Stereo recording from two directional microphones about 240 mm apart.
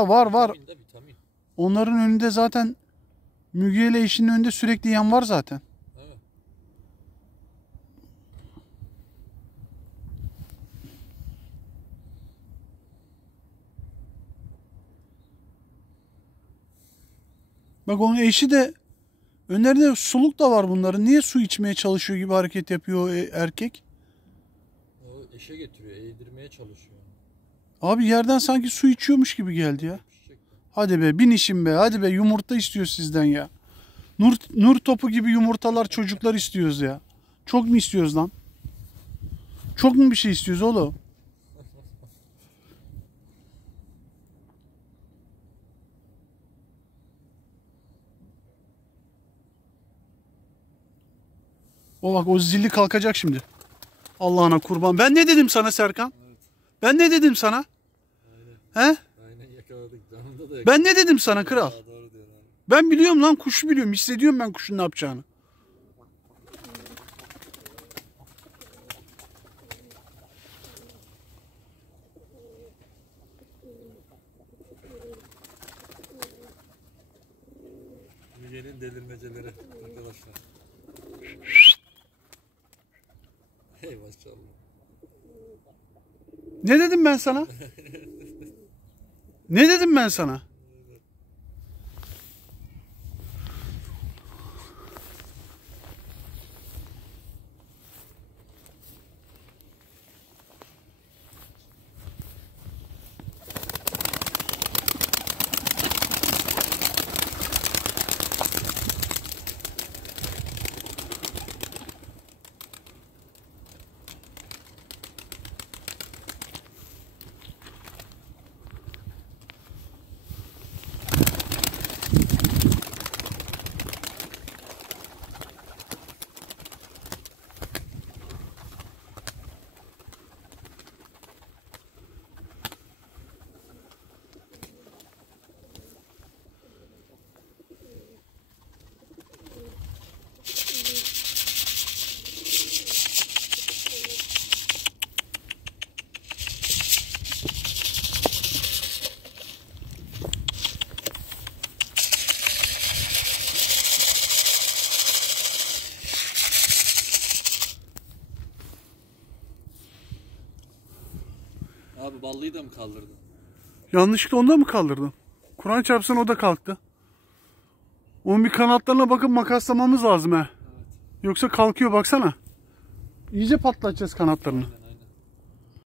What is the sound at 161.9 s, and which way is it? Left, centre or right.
A man's voice, right.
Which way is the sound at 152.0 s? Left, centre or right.
Right.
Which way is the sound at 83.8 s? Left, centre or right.
Right.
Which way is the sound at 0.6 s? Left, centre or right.
Right.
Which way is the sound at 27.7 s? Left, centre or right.
Centre.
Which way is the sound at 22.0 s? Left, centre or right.
Centre.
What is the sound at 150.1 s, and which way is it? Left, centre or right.
Typing, right.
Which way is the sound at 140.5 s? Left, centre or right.
Right.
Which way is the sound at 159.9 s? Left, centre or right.
Centre.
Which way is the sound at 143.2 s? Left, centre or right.
Centre.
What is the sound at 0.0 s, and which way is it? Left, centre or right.
Speech, centre.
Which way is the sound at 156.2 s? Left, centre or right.
Right.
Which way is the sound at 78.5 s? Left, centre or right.
Right.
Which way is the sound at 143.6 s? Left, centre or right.
Centre.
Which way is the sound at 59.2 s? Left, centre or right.
Right.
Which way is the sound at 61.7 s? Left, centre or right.
Right.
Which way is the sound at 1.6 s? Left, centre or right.
Centre.